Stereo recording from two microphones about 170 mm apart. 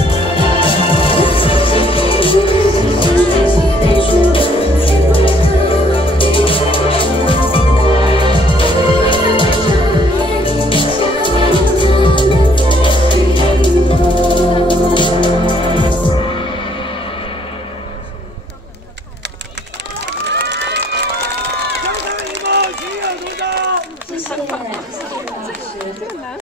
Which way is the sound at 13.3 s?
30° left (ahead or behind).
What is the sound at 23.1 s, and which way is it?
Run, 80° right.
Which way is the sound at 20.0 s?
90° right.